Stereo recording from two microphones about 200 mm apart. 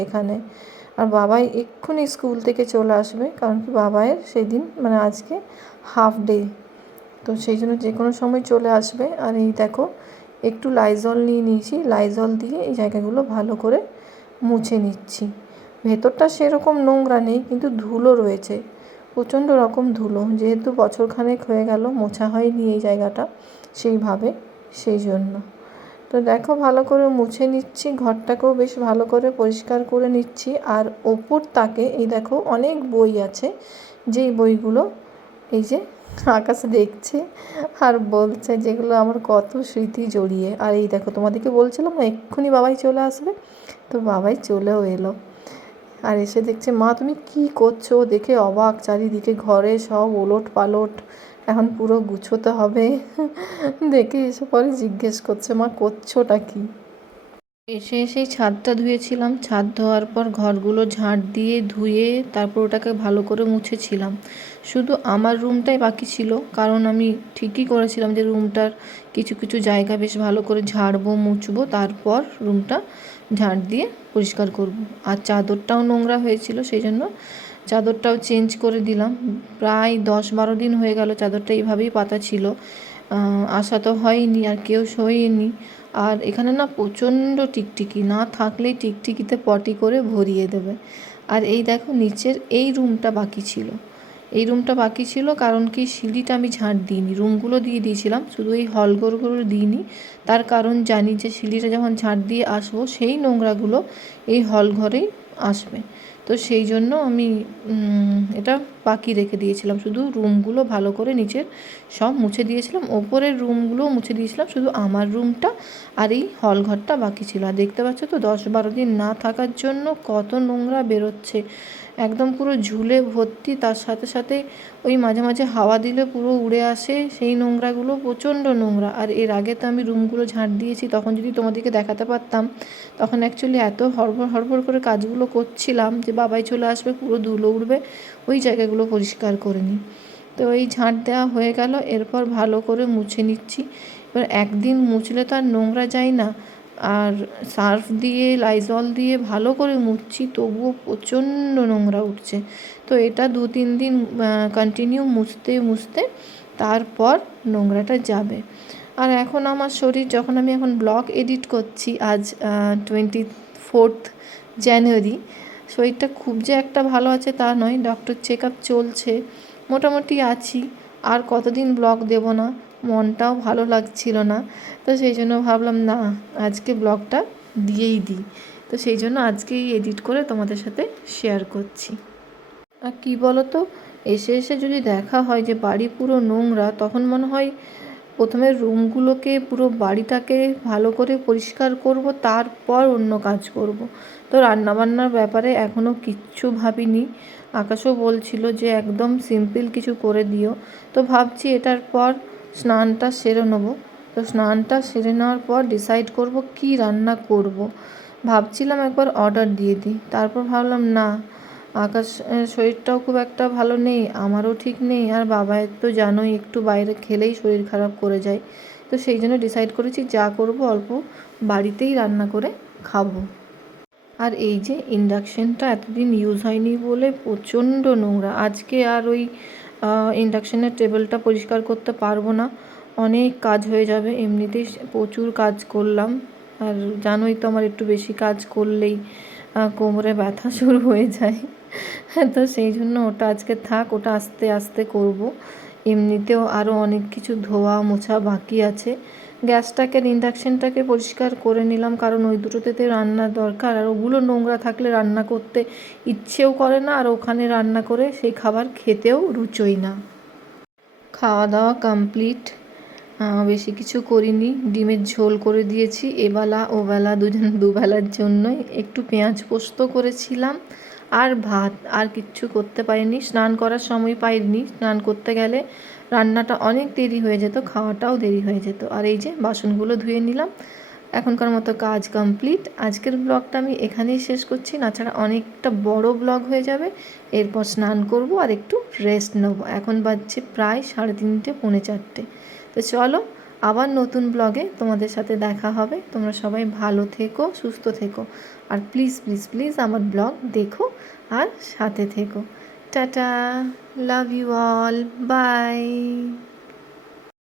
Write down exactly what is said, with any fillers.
এখানে। আর বাবাই এক্ষুনি স্কুল থেকে চলে আসবে, কারণ কি বাবাইয়ের সেই দিন মানে আজকে হাফ ডে, তো সেই জন্য যে কোনো সময় চলে আসবে। আর এই দেখো একটু লাইজল নিয়ে নিয়েছি, লাইজল দিয়ে এই জায়গাগুলো ভালো করে মুছে নিচ্ছি। ভেতরটা সেরকম নোংরা নেই, কিন্তু ধুলো রয়েছে, প্রচণ্ড রকম ধুলো, যেহেতু বছরখানেক হয়ে গেল মোছা হয়নি এই জায়গাটা সেইভাবে, সেই জন্য। তো দেখো ভালো করে মুছে নিচ্ছি, ঘরটাকেও বেশ ভালো করে পরিষ্কার করে নিচ্ছি। আর ওপর তাকে এই দেখো অনেক বই আছে, যেই বইগুলো এই যে আকাশে দেখছে আর বলছে, যেগুলো আমার কত স্মৃতি জড়িয়ে। আর এই দেখো তোমাদেরকে বলছিলাম না এক্ষুনি বাবাই চলে আসবে, তো বাবাই চলেও এলো। আর এসে দেখছে মা তুমি কি করছো, দেখে অবাক, চারিদিকে ঘরে সব ওলট পালট, এখন পুরো গুছোতে হবে। দেখে এসে পরে জিজ্ঞেস করছে মা করছোটা কি। এসে এসেই ছাদটা ধুয়েছিলাম, ছাদ ধোয়ার পর ঘরগুলো ঝাঁট দিয়ে ধুয়ে তারপর ওটাকে ভালো করে মুছেছিলাম। শুধু আমার রুমটাই বাকি ছিল, কারণ আমি ঠিকই করেছিলাম যে রুমটার কিছু কিছু জায়গা বেশ ভালো করে ঝাড়বো মুছবো, তারপর রুমটা ঝাঁট দিয়ে পরিষ্কার করব। আর চাদরটাও নোংরা হয়েছিল, সেই জন্য চাদরটাও চেঞ্জ করে দিলাম। প্রায় দশ বারো দিন হয়ে গেল চাদরটা এইভাবেই পাতা ছিল, আসা তো হয়নি আর কেউ শোয়নি। আর এখানে না প্রচণ্ড টিকটিকি, না থাকলেই টিকটিকিতে পটি করে ভরিয়ে দেবে। আর এই দেখো নিচের এই রুমটা বাকি ছিল, এই রুমটা বাকি ছিল কারণ কি সিঁড়িটা আমি ঝাঁট দিইনি, রুমগুলো দিয়ে দিয়েছিলাম, শুধু এই হলঘরগুলো দিইনি। তার কারণ জানি যে সিঁড়িটা যখন ঝাঁট দিয়ে আসবো সেই নোংরাগুলো এই হলঘরেই আসবে, তো সেই জন্য আমি এটা বাকি রেখে দিয়েছিলাম। শুধু রুমগুলো ভালো করে নিচের সব মুছে দিয়েছিলাম, ওপরের রুমগুলোও মুছে দিয়েছিলাম, শুধু আমার রুমটা আর এই হলঘরটা বাকি ছিল। আর দেখতে পাচ্ছ তো দশ বারো দিন না থাকার জন্য কত নোংরা বেরোচ্ছে, একদম পুরো ঝুলে ভর্তি। তার সাথে সাথে ওই মাঝে মাঝে হাওয়া দিলে পুরো উড়ে আসে সেই নোংরাগুলো, প্রচণ্ড নোংরা। আর এর আগে তো আমি রুমগুলো ঝাঁট দিয়েছি, তখন যদি তোমাদেরকে দেখাতে পারতাম, তখন অ্যাকচুয়ালি এত হড়বড় হড়বড় করে কাজগুলো করছিলাম যে বাবাই চলে আসবে পুরো ধুলো উড়বে, ওই জায়গাগুলো পরিষ্কার করে নিই। তো এই ঝাঁট দেওয়া হয়ে গেল, এরপর ভালো করে মুছে নিচ্ছি। এবার একদিন মুছলে তো আর নোংরা যায় না, আর সার্ফ দিয়ে লাইজল দিয়ে ভালো করে মুছছি, তবুও প্রচণ্ড নোংরা উঠছে। তো এটা দু তিন দিন কন্টিনিউ মুছতে মুছতে তারপর নোংরাটা যাবে। আর এখন আমার শরীর, যখন আমি এখন ব্লগ এডিট করছি, আজ টোয়েন্টি ফোর্থ জানুয়ারি, শরীরটা খুব যে একটা ভালো আছে তা নয়, ডক্টর চেক আপ চলছে, মোটামুটি আছি। আর কতদিন ব্লগ দেব না, মনটাও ভালো লাগছিল না, তো সেই জন্য ভাবলাম না আজকে ব্লগটা দিয়েই দিই। তো সেই জন্য আজকেই এডিট করে তোমাদের সাথে শেয়ার করছি। আর কী বলো তো, এসে এসে যদি দেখা হয় যে বাড়ি পুরো নোংরা, তখন মনে হয় প্রথমে রুমগুলোকে পুরো বাড়িটাকে ভালো করে পরিষ্কার করব, তারপর অন্য কাজ করব। তো রান্নাবান্নার ব্যাপারে এখনও কিচ্ছু ভাবিনি। আকাশও বলছিল যে একদম সিম্পল কিছু করে দিও, তো ভাবছি এটার পর স্নানটা সেরে নেবো। তো স্নানটা সেরে নেওয়ার পর ডিসাইড করব কি রান্না করব। ভাবছিলাম একবার অর্ডার দিয়ে দিই, তারপর ভাবলাম না, আকাশ শরীরটাও খুব একটা ভালো নেই, আমারও ঠিক নেই, আর বাবায়ের তো জানোই একটু বাইরে খেলেই শরীর খারাপ করে যায়। তো সেই জন্য ডিসাইড করেছি যা করব অল্প বাড়িতেই রান্না করে খাবো। আর এই যে ইন্ডাকশানটা এতদিন ইউজ হয়নি বলে প্রচণ্ড নোংরা। আজকে আর ওই ইন্ডাকশানের টেবিলটা পরিষ্কার করতে পারবো না, অনেক কাজ হয়ে যাবে। এমনিতেই প্রচুর কাজ করলাম, আর জানোই তো আমার একটু বেশি কাজ করলেই কোমরে ব্যথা শুরু হয়ে যায়। তো সেই জন্য ওটা আজকে থাক, ওটা আস্তে আস্তে করব। এমনিতেও আরও অনেক কিছু ধোয়া মোছা বাকি আছে। গ্যাসটাকে ইন্ডাকশানটাকে পরিষ্কার করে নিলাম, কারণ ওই দুটোতে রান্নার দরকার। আর ওগুলো নোংরা থাকলে রান্না করতে ইচ্ছেও করে না, আর ওখানে রান্না করে সেই খাবার খেতেও রুচোই না। খাওয়া দাওয়া কমপ্লিট, বেশি কিছু করিনি। ডিমের ঝোল করে দিয়েছি এবেলা ওবেলা দুজন দুবেলার জন্যই। একটু পেঁয়াজ পোস্ত করেছিলাম আর ভাত, আর কিচ্ছু করতে পারিনি। স্নান করার সময় পাইনি, স্নান করতে গেলে রান্নাটা অনেক দেরি হয়ে যেত, খাওয়াটাও দেরি হয়ে যেত। আর এই যে বাসনগুলো ধুয়ে নিলাম, এখনকার মতো কাজ কমপ্লিট। আজকের ব্লগটা আমি এখানেই শেষ করছি, নাছাড়া অনেকটা বড় ব্লগ হয়ে যাবে। এরপর স্নান করব আর একটু রেস্ট নেব। এখন বাজছে প্রায় সাড়ে তিনটে পৌনে চারটে। তো চলো আবার নতুন ব্লগে তোমাদের সাথে দেখা হবে। তোমরা সবাই ভালো থেকো, সুস্থ থেকো, আর প্লিজ প্লিজ প্লিজ আমার ব্লগ দেখো আর সাথে থেকো। Tata, love you all, by.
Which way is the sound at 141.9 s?
15° right (ahead or behind).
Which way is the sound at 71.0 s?
15° right (ahead or behind).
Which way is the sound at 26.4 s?
Centre (ahead or behind).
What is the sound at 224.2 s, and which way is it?
A woman's voice, 15° right (ahead or behind).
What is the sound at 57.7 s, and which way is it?
Speech, 15° right (ahead or behind).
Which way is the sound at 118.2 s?
10° right (ahead or behind).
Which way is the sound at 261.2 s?
20° right (ahead or behind).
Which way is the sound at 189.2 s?
10° right (ahead or behind).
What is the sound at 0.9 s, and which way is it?
A woman's voice, 15° right (ahead or behind).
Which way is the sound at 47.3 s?
15° right (ahead or behind).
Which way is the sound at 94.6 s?
15° right (ahead or behind).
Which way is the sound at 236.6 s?
10° right (ahead or behind).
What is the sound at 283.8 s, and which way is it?
A woman's voice, 10° right (ahead or behind).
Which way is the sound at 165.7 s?
15° right (ahead or behind).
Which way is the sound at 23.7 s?
15° right (ahead or behind).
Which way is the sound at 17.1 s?
15° right (ahead or behind).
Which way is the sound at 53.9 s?
20° right (ahead or behind).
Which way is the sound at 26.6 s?
15° right (ahead or behind).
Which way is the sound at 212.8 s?
15° right (ahead or behind).